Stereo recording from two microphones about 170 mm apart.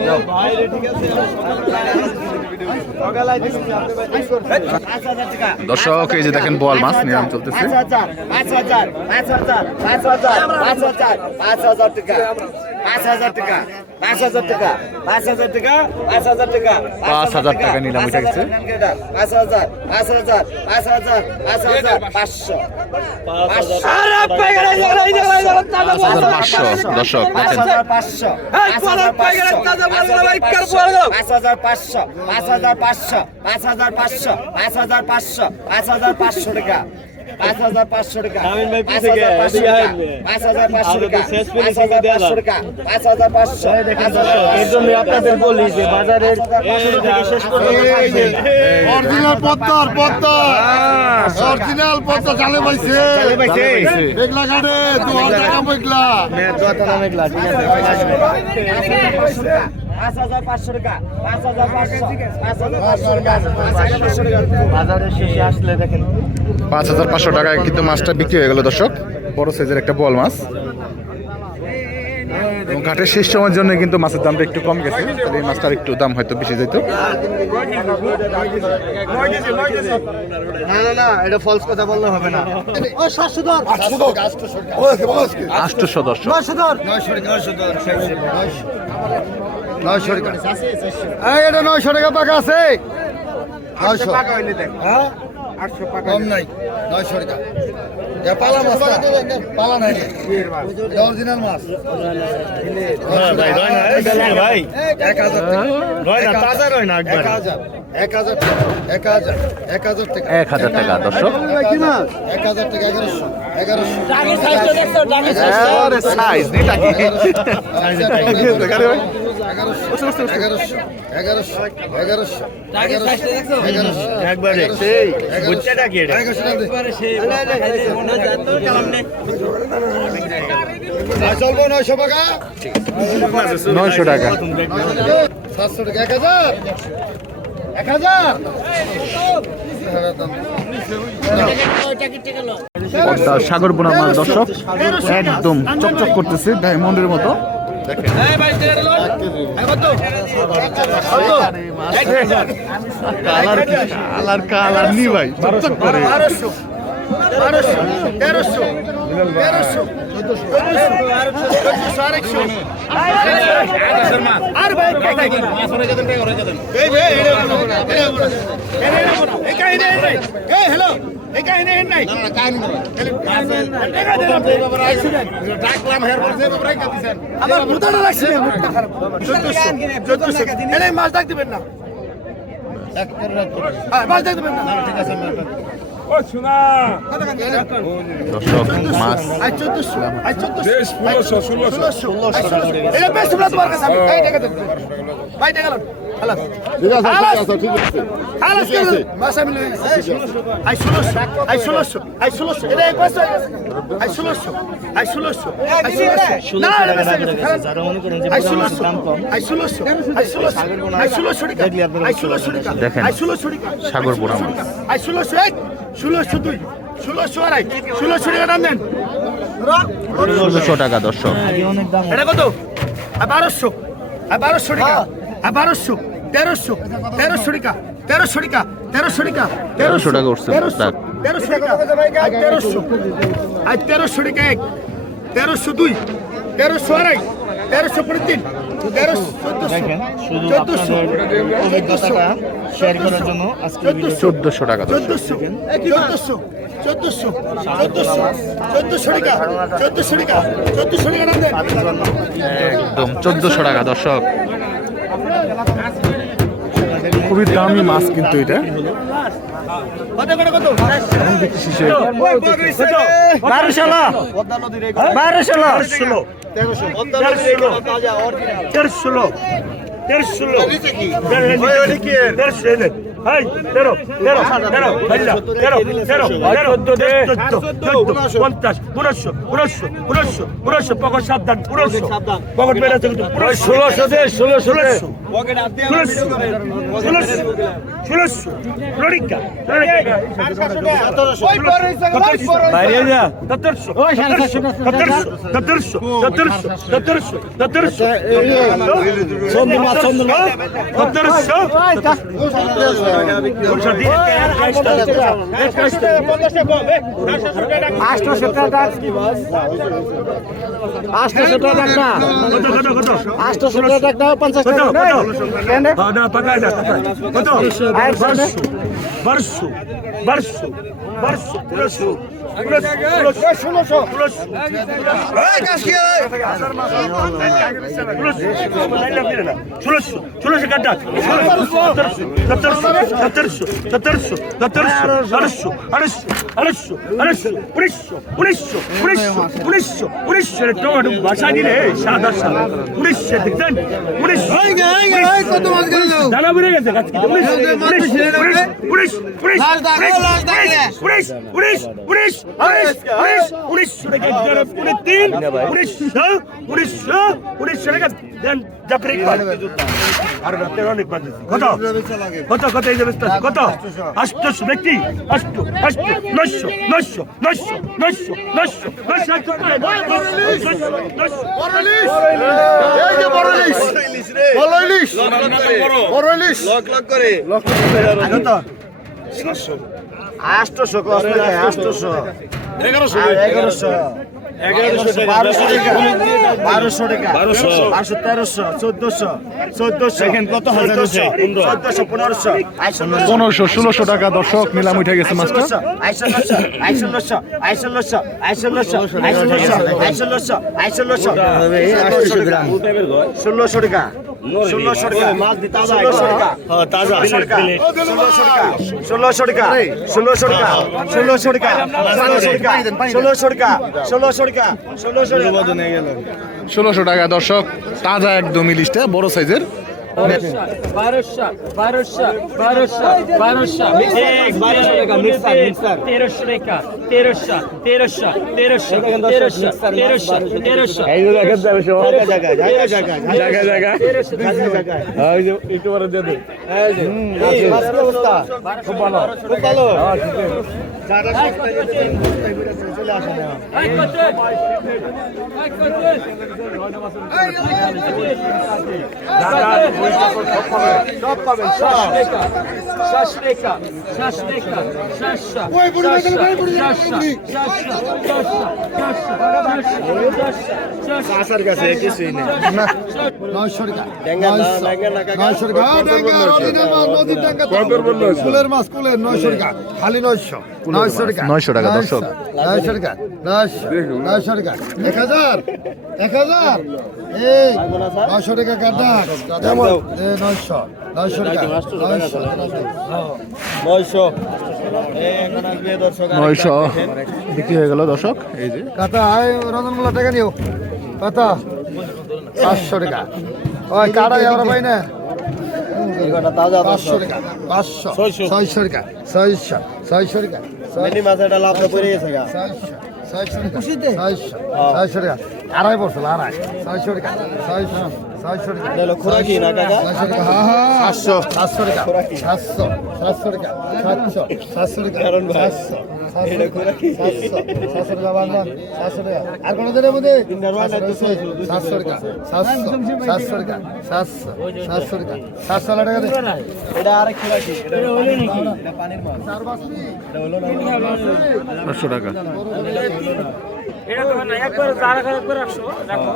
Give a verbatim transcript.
দর্শক এই যে দেখেন বোয়াল মাছ নিলাম চলতেছে পাঁচ হাজার পাঁচ হাজার পাঁচ হাজার পাঁচ হাজার পাঁচ হাজার টাকা পাঁচ হাজার টাকা পাঁচ হাজার টাকা পাঁচ হাজার টাকা পাঁচ হাজার টাকা পাঁচ হাজার টাকা নিলাম এটা গেছে পাঁচ হাজার পাঁচ হাজার পাঁচ হাজার পাঁচ হাজার পাঁচশো পাঁচশো দর্শক পাঁচ হাজার পাঁচশো পাঁচ হাজার পাঁচশো পাঁচ হাজার পাঁচশো পাঁচ হাজার পাঁচশো পাঁচ হাজার পাঁচশো পাঁচ হাজার পাঁচশো পাঁচ হাজার পাঁচশো টাকা পাঁচ হাজার পাঁচশো টাকা পাঁচ হাজার পাঁচশো পাঁচ হাজার পাঁচশো টাকা পাঁচ হাজার পাঁচশো টাকা পাঁচ হাজার পাঁচশো এর জন্য আপনাদের বলি যে বাজারের শেষ পর্যন্ত অরিজিনাল পদ্মার পদ্মা অরিজিনাল পদ্মা চালে পাইছে চালে পাইছে মেঘলা ঘাটে দুই হাজার টাকা মেঘলা দুই টাকা মেঘলা ঠিক আছে পাঁচ হাজার পাঁচশো টাকা পাঁচ হাজার পাঁচশো পাঁচ হাজার পাঁচশো টাকা বাজারের শেষে আসলে দেখেন পাঁচ হাজার পাঁচশো টাকায় কিন্তু মাছটা বিক্রি হয়ে গেল দর্শক বড় সাইজের একটা বোয়াল মাছ এবং ঘাটের শেষ সময়ের জন্য কিন্তু মাছের দামটা একটু কম গেছে তাহলে এই মাছটার একটু দাম হয়তো বেশি যেত না না না এটা ফলস কথা বললে হবে না ও সাতশো দর আটশো দর নয়শো দর নয়শো দর নয়শো টাকা এই এটা নয়শো টাকা পাকা আছে নয়শো টাকা হইলে দেন হ্যাঁ আটশো টাকা কম নাই নয়শো টাকা এটা পালা মাছ পালা নাই এটা অরিজিনাল মাছ হ্যাঁ ভাই রয় না এই গেল ভাই এক হাজার টাকা রয় না তাজা রয় না একবার এক হাজার এক হাজার এক হাজার টাকা এক হাজার টাকা দর্শক কি মাছ এক হাজার টাকা এগারোশো এগারোশো টাকি সাইজটা দেখছো টাকি সাইজ আরে সাইজ নি টাকি সাইজ টাকি দেখারে ভাই এগারোশো এগারোশো এগারোশো এগারোশো টাকি সাইজটা দেখছো এগারোশো একবারে সেই বুঝছে টাকি এটা একবারে সেই মনে জানতো কারণে আর চলবো নয়শো টাকা নয়শো টাকা সাতশো টাকা এক হাজার এক হাজার সাগর বোনা মাছ দর্শক একদম চকচক করতেছে ডায়মন্ডের মতো কালার কালার নি ভাই চকচক করে বারোশো তেরোশো তেরোশো আর ভাই হ্যালো মাছ ডাক দিবেন না মাছ ডাক দিবেন না ঠিক আছে সাগর বোনা ষোলোশো দুই ষোলোশো আড়াই ষোলোশো টাকা দাম দেন ষোলোশো টাকা দর্শক এটা কত বারোশো বারোশো টাকা বারোশো তেরোশো তেরোশো টাকা তেরোশো টাকা তেরোশো টাকা তেরোশো টাকা উঠছে তেরোশো টাকা তেরোশো আর তেরোশো টাকা এক তেরোশো দুই তেরোশো আড়াই তেরোশো পনেরো তিন তেরোশো চোদ্দশো চোদ্দশো শেয়ার করার জন্য চোদ্দশো টাকা চোদ্দশো চোদ্দশো চোদ্দশো চোদ্দশো চোদ্দশো টাকা চোদ্দশো টাকা চোদ্দশো টাকা একদম চোদ্দশো টাকা দর্শক খুবই দামি মাছ কিন্তু এটা পঞ্চাশ পুরস্য পুরস্য পুরস্য পুরস্য পকেট সাবধান পুরস্য পকেট বেড়ে ষোলোশো ষোলো ষোলো ষোলো ষোলোশো ফ্লোরিকা সতেরোশো সতেরোশো সতেরোশো সতেরোশো সতেরোশো আটশো টাকা আটশো টাকা না আটশো টাকা পঞ্চাশ টাকা বারোশো বারোশো বারোশো ষোলোশো ষোলোশো ষোলোশো ষোলোশো কাটা সতেরোশো সতেরোশো সতেরোশো সতেরোশো আড়াইশো আড়াইশো আড়াইশো উনিশশো উনিশশো উনিশশো উনিশশো উনিশশো টমেটো ভাষা দিলে সাদা সাদা উনিশশো দেখছেন উনিশশো দানা বেড়ে গেছে উনিশ উনিশ উনিশ উনিশ উনিশ উনিশ উনিশশো টাকা তিন উনিশশো উনিশশো উনিশশো টাকা দেন জাফর ইকবাল আর রাতের অনেক বাজে কত কত কত এই ব্যবস্থা কত আটশো ব্যক্তি আটশো আটশো নয়শো নয়শো নয়শো নয়শো নয়শো নয়শো আটশো আটশো এগারোশো এগারোশো এগারোশো বারোশো টাকা বারোশো টাকা বারোশো বারোশো তেরোশো চোদ্দশো চোদ্দশো কত হাজার চোদ্দশো পনেরোশো পনেরোশো ষোলোশো টাকা দর্শক নিলাম উঠে গেছে মাছটা আইষট্টি আইষট্টি আইষট্টি আইষট্টি আইষট্টি আইষট্টি ষোলোশো টাকা ষোলোশো টাকা মাছ দি তাজা তাজা ষোলোশো টাকা ষোলোশো টাকা ষোলোশো টাকা ষোলোশো টাকা ষোলোশো টাকা ষোলোশো টাকা ষোলোশো ষোলোশো টাকা দর্শক তাজা একদম ইলিশটা বড় সাইজের বারোশো বারোশো বারোশো বারোশো তেরোশো টাকা তেরোশো তেরোশো তেরোশো তেরোশো তেরোশো তেরোশো একটু বড় দিয়ে দেন খুব ভালো খুব ভালো সব পাবেন সব রেখা শ্বাস রেখা শ্বাস রেখা শ্বাস শ্বাস কাছে কিছুই নেই নয়শো টাকা নয়শো টাকা কুলের মাছ কুলের নয়শো টাকা খালি নয়শো নয়শো টাকা নয়শো টাকা দর্শক নয়শো টাকা নয়শো নয়শো টাকা এক হাজার এক হাজার এই নয়শো টাকা কাটা নয়শো নয়শো টাকা নয়শো নয়শো বিক্রি হয়ে গেল দর্শক এই যে কাটা রঞ্জনমূলা টাকা নিও কাটা পাঁচশো টাকা ওই কাটা আমরা পাই না পাঁচশো টাকা পাঁচশো ছয়শো টাকা ছয়শো ছয়শো টাকা মাছটা লাভ করে গেছে ছয়শো ছয়শো টাকা আড়াই বছর আড়াই ছয়শো টাকা ছয়শো ছয়শো টাকা খোরাকি না টাকা সাতশো সাতশো টাকা সাতশো সাতশো টাকা সাতশো সাতশো টাকা সাতশো সাতশো টাকা বাংলা সাতশো টাকা আর কোনো দিনের মধ্যে সাতশো টাকা সাতশো সাতশো টাকা সাতশো সাতশো টাকা সাতশো টাকা এটা আরেক খোরাকি পানির মাছ সাতশো টাকা এটা তো না একবার যারা একবার রাখছো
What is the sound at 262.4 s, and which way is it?
A man's voice, 70° left (ahead or behind).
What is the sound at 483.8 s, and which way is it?
Speech, 35° left (ahead or behind).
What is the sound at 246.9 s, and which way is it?
Speech, 35° right (ahead or behind).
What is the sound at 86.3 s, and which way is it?
Speech, 20° right (ahead or behind).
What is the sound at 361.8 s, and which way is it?
Speech, 25° left (ahead or behind).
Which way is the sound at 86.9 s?
90° left.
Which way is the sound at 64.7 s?
30° right (ahead or behind).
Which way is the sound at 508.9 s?
40° left (ahead or behind).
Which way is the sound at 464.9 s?
55° left (ahead or behind).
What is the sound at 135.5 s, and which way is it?
A man's voice, 60° left (ahead or behind).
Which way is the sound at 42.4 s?
75° left (ahead or behind).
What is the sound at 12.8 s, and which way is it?
Speech, 90° left.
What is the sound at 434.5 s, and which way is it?
A man's voice, 50° right (ahead or behind).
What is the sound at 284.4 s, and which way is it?
Speech, 25° right (ahead or behind).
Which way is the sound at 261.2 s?
45° right (ahead or behind).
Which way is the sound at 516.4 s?
55° right (ahead or behind).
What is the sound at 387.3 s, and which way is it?
Speech, 60° left (ahead or behind).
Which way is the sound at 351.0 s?
15° right (ahead or behind).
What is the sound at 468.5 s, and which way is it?
A man's voice, 40° right (ahead or behind).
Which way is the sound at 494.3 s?
20° right (ahead or behind).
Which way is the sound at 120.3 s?
75° left (ahead or behind).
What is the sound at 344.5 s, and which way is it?
A man's voice, 35° right (ahead or behind).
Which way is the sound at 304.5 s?
35° left (ahead or behind).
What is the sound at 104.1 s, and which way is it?
Speech, 40° left (ahead or behind).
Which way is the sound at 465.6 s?
45° right (ahead or behind).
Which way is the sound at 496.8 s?
45° right (ahead or behind).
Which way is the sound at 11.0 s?
60° left (ahead or behind).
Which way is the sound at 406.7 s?
40° left (ahead or behind).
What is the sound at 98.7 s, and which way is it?
A man's voice, 55° right (ahead or behind).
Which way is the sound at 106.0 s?
60° left (ahead or behind).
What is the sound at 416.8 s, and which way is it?
A man's voice, 25° left (ahead or behind).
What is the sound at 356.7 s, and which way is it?
Speech, 15° right (ahead or behind).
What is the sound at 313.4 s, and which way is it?
Speech, 20° left (ahead or behind).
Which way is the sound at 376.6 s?
65° right (ahead or behind).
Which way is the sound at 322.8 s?
30° right (ahead or behind).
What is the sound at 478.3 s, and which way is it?
Speech, 45° right (ahead or behind).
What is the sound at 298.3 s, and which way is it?
Speech, 30° left (ahead or behind).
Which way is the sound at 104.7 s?
65° left (ahead or behind).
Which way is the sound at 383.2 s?
Centre (ahead or behind).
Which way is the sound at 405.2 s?
45° right (ahead or behind).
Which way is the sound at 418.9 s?
50° left (ahead or behind).